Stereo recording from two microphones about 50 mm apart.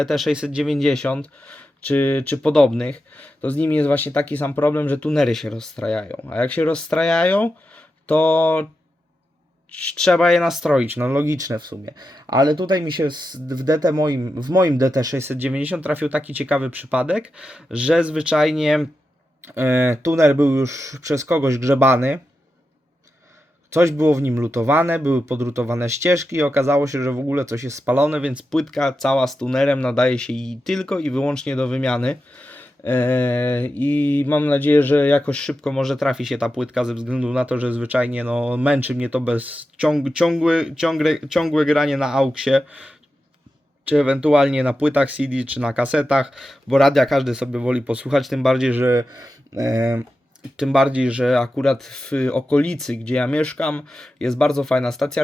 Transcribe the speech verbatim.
T sześćset dziewięćdziesiąt czy, czy podobnych, to z nimi jest właśnie taki sam problem, że tunery się rozstrajają. A jak się rozstrajają, to trzeba je nastroić, no logiczne w sumie. Ale tutaj mi się w, D T moim, w moim D T sześćset dziewięćdziesiąt trafił taki ciekawy przypadek, że zwyczajnie e, tuner był już przez kogoś grzebany, coś było w nim lutowane, były podrutowane ścieżki i okazało się, że w ogóle coś jest spalone, więc płytka cała z tunerem nadaje się i tylko i wyłącznie do wymiany. I mam nadzieję, że jakoś szybko może trafi się ta płytka ze względu na to, że zwyczajnie no, męczy mnie to bez ciąg, ciągły, ciągłe, ciągłe granie na auksie, czy ewentualnie na płytach C D, czy na kasetach, bo radia każdy sobie woli posłuchać, tym bardziej, że e, tym bardziej, że akurat w okolicy, gdzie ja mieszkam, jest bardzo fajna stacja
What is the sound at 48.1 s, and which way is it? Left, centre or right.
Speech, centre.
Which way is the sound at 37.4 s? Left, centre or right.
Right.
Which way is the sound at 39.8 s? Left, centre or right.
Centre.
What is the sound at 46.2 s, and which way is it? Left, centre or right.
Speech, centre.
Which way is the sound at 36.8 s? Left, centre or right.
Centre.